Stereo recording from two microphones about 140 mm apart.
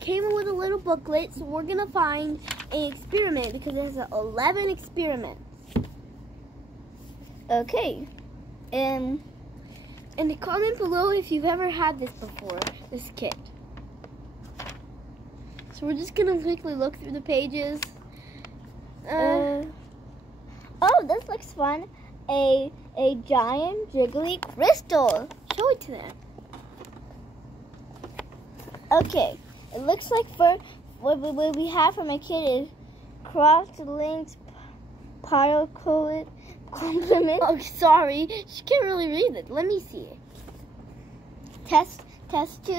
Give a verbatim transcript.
came with a little booklet, so we're gonna find an experiment because it has eleven experiments. Okay, and and comment below if you've ever had this before, this kit. So we're just gonna quickly look through the pages. Uh, uh, oh, this looks fun. A a giant jiggly crystal. Show it to them. Okay, it looks like for what, what we have for my kid is crossed links particle complement. Oh, sorry, she can't really read it. Let me see it. Test test tube.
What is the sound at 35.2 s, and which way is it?
A child's voice, 45° left (ahead or behind).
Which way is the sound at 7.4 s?
5° left (ahead or behind).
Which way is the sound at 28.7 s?
25° left (ahead or behind).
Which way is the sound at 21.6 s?
35° left (ahead or behind).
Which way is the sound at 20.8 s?
30° left (ahead or behind).